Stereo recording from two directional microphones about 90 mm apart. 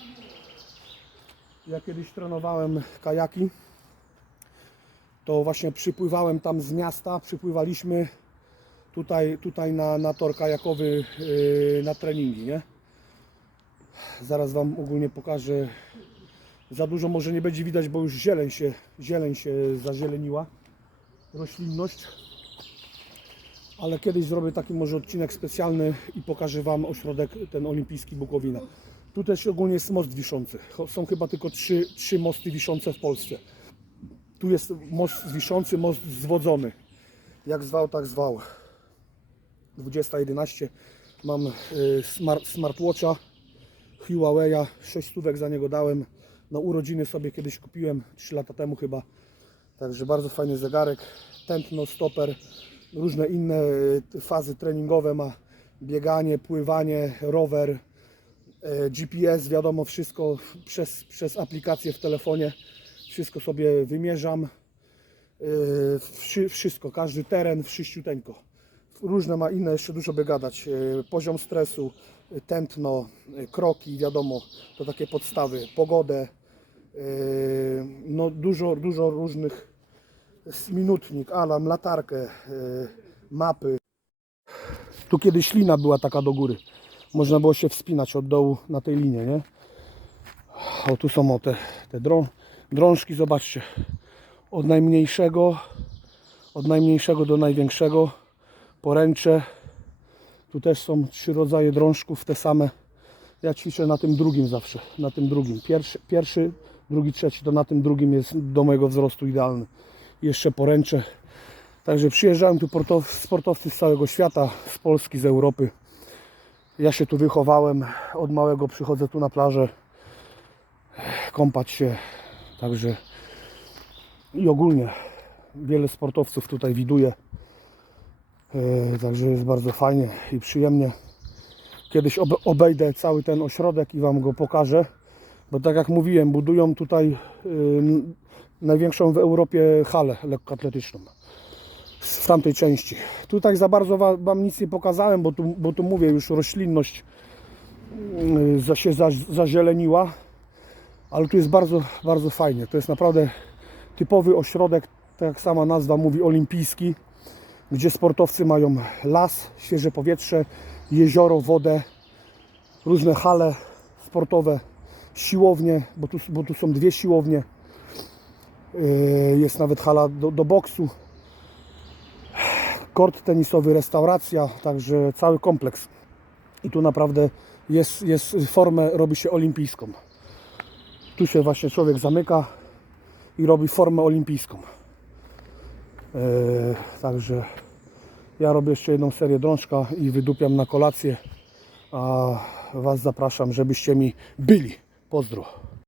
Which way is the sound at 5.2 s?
35° left (ahead or behind).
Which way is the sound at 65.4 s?
30° left (ahead or behind).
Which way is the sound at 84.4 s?
Centre (ahead or behind).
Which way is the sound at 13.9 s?
40° left (ahead or behind).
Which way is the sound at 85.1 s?
25° left (ahead or behind).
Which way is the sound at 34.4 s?
35° left (ahead or behind).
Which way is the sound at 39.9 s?
30° left (ahead or behind).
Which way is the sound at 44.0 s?
50° left (ahead or behind).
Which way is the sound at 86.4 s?
25° left (ahead or behind).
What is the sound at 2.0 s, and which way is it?
A man's voice, 25° left (ahead or behind).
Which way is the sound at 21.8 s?
40° left (ahead or behind).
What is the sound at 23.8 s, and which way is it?
Speech, 40° left (ahead or behind).